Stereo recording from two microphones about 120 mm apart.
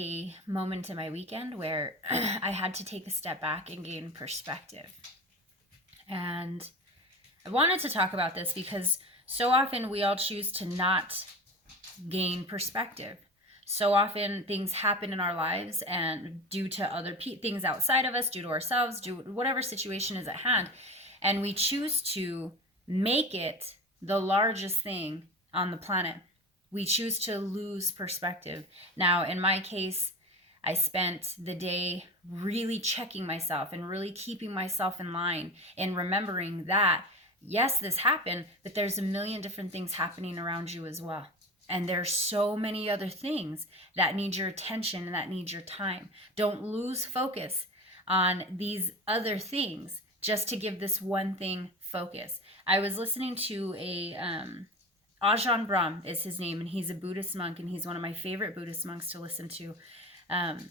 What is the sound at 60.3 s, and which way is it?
Speech, 55° right (ahead or behind).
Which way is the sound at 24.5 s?
60° right (ahead or behind).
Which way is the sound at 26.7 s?
60° right (ahead or behind).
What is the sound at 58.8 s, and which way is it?
Speech, 40° right (ahead or behind).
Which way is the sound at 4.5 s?
40° right (ahead or behind).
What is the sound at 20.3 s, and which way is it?
Speech, 60° right (ahead or behind).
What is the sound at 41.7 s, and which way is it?
A woman's voice, 55° right (ahead or behind).